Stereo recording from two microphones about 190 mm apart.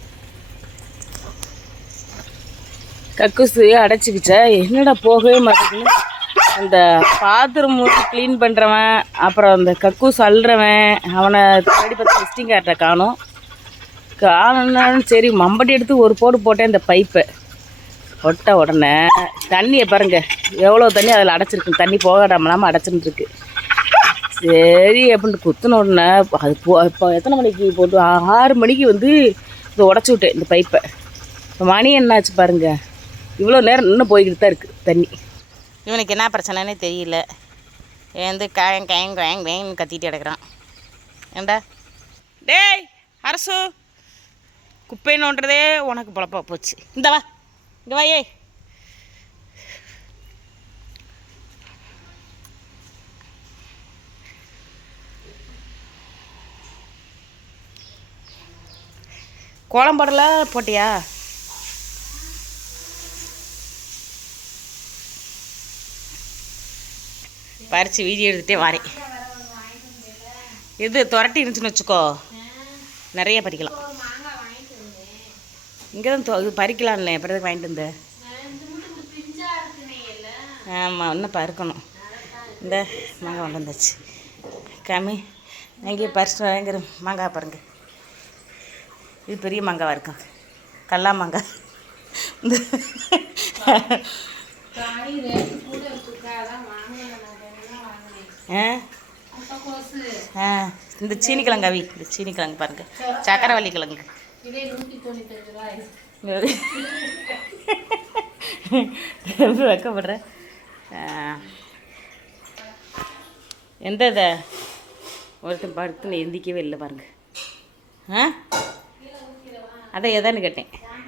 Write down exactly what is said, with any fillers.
கக்கூசு அடைச்சிக்கிச்சா என்னடா போகவே மாட்டேங்குது. அந்த பாத்ரூம் க்ளீன் பண்ணுறவன் அப்புறம் அந்த கக்கூஸ் அள்ளுறவன் அவனை தேடி பார்த்து விசிட்டிங் கார்டை காணும் காணுன்னாலும் சரி மம்பட்டி எடுத்து ஒரு போடு போட்டேன் இந்த பைப்பை ஒட்ட உடனே தண்ணியை பாருங்கள் எவ்வளோ தண்ணி அதில் அடைச்சிருக்கு, தண்ணி போகாடாமலாமல் அடைச்சிட்டுருக்கு. சரி அப்படின்ட்டு குத்துன உடனே அது போ இப்போ எத்தனை மணிக்கு போட்டு ஆறு மணிக்கு வந்து இதை உடச்சி விட்டேன் இந்த பைப்பை. இப்போ மணி என்னாச்சு பாருங்கள், இவ்வளோ நேரம் இன்னும் போய்கிட்டு தான் இருக்குது தண்ணி. இவனுக்கு என்ன பிரச்சனைன்னு தெரியல, வந்து காயங் கயங் கயங் வேங்கன்னு கத்திட்டு கிடக்குறான். ஏண்டா டேய் அரசு குப்பை நோண்டுறதே உனக்கு பொழப்பா போச்சு. இந்த வா இங்கே வா. ஏய் கோலம்படல போட்டியா? பறித்து வீடியோ எடுத்துகிட்டே வாரேன். இது துரட்டி இருந்துச்சுன்னு வச்சுக்கோ நிறைய பறிக்கலாம். இங்கே தான் இது பறிக்கலாம்ல, எப்படி வாங்கிட்டு இருந்தேன். ஆமாம் இன்னும் பறிக்கணும். இந்த மாங்காய் கொண்டு வந்தாச்சு கம்மி அங்கேயே பறிச்சு வாங்கிற மாங்காய் பாருங்கள். இது பெரிய மாங்காவாக இருக்கும், கல்லா மாங்காய். இந்த ஆ இந்த சீனி கிழங்கு அவி, இந்த சீனி கிழங்கு பாருங்கள், சக்கரவள்ளி கிழங்கு. வைக்கப்படுறேன். எந்த இதை ஒருத்தன் படுத்துன்னு எந்திக்கவே இல்லை பாருங்க. ஆ அதை எதான்னு கேட்டேன்.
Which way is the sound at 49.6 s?
5° left (ahead or behind).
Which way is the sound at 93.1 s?
35° left (ahead or behind).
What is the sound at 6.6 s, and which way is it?
Speech, 5° left (ahead or behind).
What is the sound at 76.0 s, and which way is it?
Speech, 5° right (ahead or behind).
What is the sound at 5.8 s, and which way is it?
Dog, 40° left (ahead or behind).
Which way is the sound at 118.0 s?
25° right (ahead or behind).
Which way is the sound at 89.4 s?
10° left (ahead or behind).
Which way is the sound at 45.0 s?
5° left (ahead or behind).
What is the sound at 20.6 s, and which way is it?
Speech, 5° left (ahead or behind).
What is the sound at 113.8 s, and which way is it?
Speech, centre (ahead or behind).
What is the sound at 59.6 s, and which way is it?
A woman's voice, centre (ahead or behind).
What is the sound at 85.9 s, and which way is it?
Speech, 15° left (ahead or behind).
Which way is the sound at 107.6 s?
5° right (ahead or behind).